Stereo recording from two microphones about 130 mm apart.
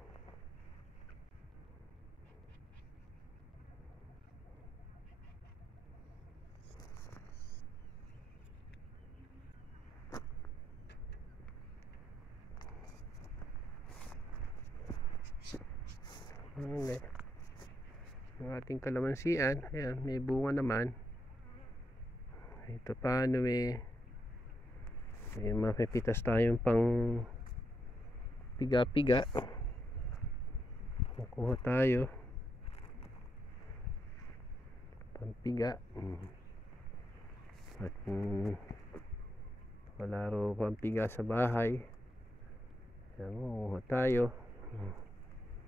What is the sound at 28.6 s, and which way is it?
Speech, 35° left (ahead or behind).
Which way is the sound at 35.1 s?
30° left (ahead or behind).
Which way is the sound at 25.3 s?
25° left (ahead or behind).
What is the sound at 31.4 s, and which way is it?
Speech, 15° left (ahead or behind).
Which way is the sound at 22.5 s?
20° left (ahead or behind).